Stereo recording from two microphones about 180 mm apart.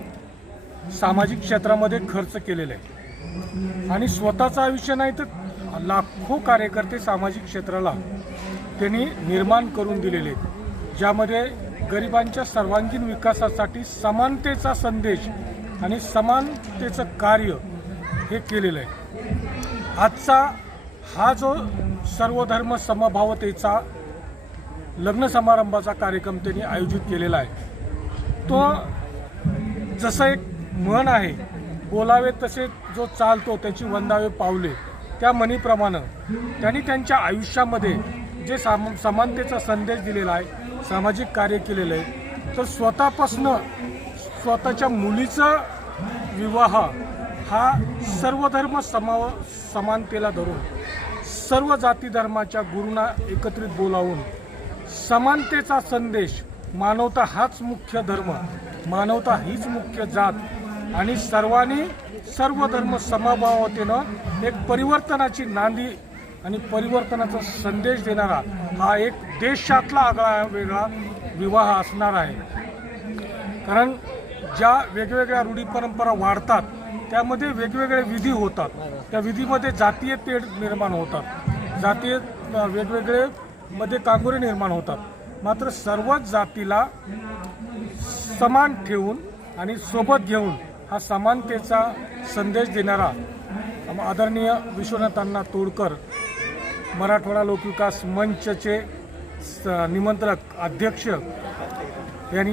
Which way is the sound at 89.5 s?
5° left (ahead or behind).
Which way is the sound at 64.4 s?
5° right (ahead or behind).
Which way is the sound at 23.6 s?
10° right (ahead or behind).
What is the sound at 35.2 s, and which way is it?
Speech, 5° right (ahead or behind).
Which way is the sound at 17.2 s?
15° right (ahead or behind).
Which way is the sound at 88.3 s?
10° left (ahead or behind).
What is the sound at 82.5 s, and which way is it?
A man's voice, 5° right (ahead or behind).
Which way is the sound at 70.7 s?
Centre (ahead or behind).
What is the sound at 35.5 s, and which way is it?
Speech, 10° left (ahead or behind).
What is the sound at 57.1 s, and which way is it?
A man's voice, 10° right (ahead or behind).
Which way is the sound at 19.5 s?
Centre (ahead or behind).